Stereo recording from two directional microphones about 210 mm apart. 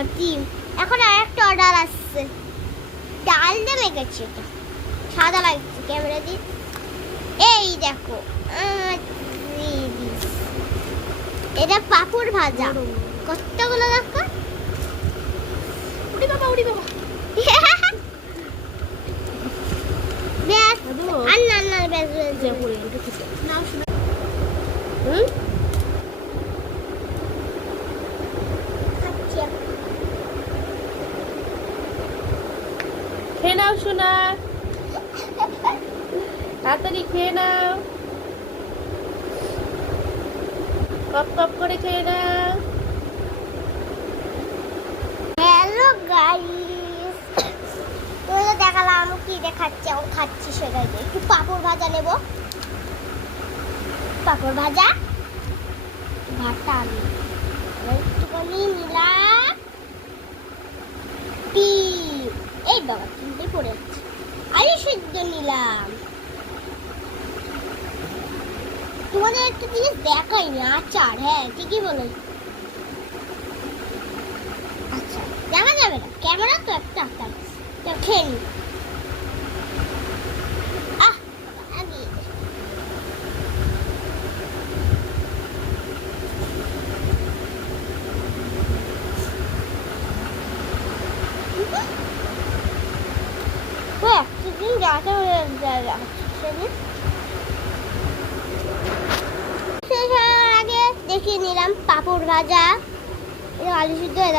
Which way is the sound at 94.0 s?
20° right (ahead or behind).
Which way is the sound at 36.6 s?
20° right (ahead or behind).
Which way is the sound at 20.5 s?
Centre (ahead or behind).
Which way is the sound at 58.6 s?
20° right (ahead or behind).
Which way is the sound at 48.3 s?
15° right (ahead or behind).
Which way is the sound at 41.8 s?
20° right (ahead or behind).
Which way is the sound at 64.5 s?
25° right (ahead or behind).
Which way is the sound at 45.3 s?
35° right (ahead or behind).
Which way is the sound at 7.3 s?
5° left (ahead or behind).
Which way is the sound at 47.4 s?
25° right (ahead or behind).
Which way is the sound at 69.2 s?
20° right (ahead or behind).